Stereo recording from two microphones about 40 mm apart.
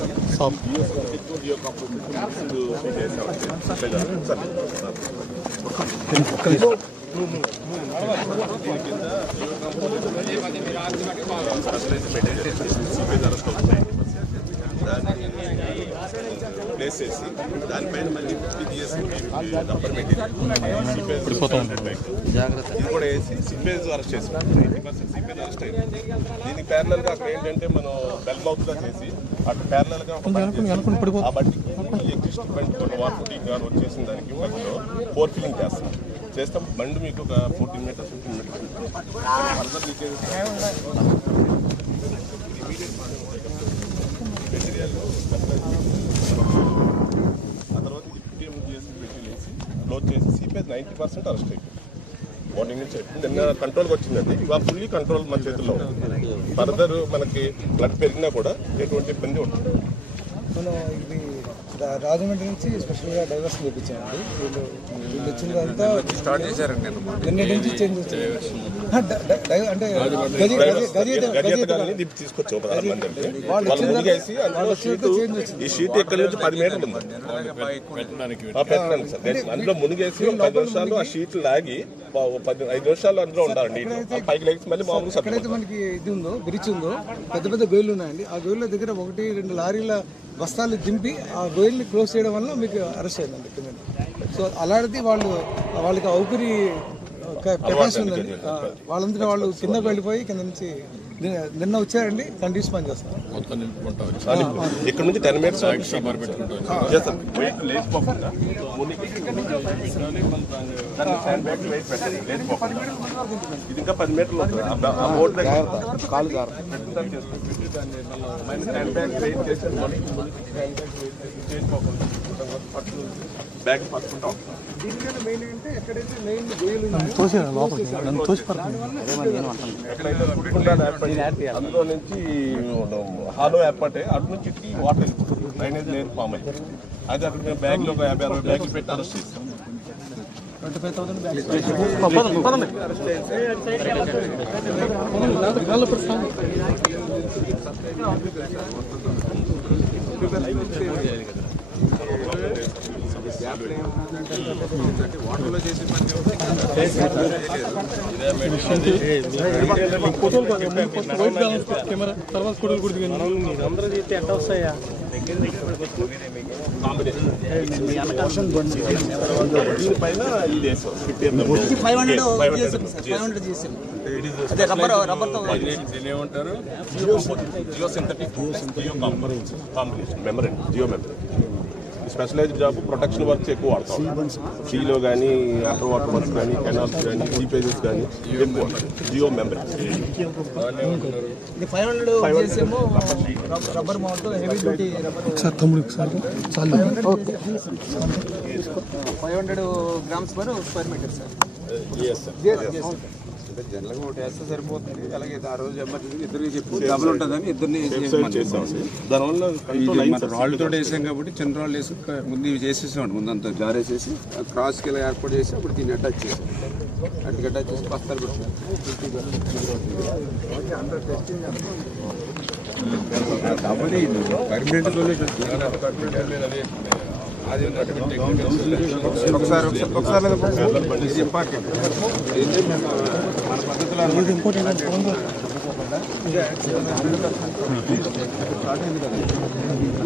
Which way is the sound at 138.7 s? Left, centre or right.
Centre.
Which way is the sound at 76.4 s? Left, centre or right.
Centre.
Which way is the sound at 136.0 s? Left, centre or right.
Centre.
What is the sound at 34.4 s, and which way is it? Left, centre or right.
Speech, left.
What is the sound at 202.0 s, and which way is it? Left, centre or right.
Speech, centre.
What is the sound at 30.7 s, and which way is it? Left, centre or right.
Speech, left.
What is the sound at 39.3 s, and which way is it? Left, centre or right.
Speech, left.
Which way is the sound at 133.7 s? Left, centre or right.
Centre.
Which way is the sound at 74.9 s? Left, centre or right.
Centre.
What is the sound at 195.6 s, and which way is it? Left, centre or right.
Speech, centre.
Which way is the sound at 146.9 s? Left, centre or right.
Right.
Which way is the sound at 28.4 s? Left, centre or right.
Centre.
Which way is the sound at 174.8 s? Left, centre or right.
Left.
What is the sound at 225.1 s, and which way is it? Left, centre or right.
Speech, right.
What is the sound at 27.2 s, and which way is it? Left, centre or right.
Speech, centre.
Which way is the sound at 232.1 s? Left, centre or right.
Right.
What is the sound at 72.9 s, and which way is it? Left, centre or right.
A man's voice, left.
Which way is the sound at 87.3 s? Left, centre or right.
Centre.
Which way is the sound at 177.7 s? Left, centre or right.
Centre.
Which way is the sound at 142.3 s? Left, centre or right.
Left.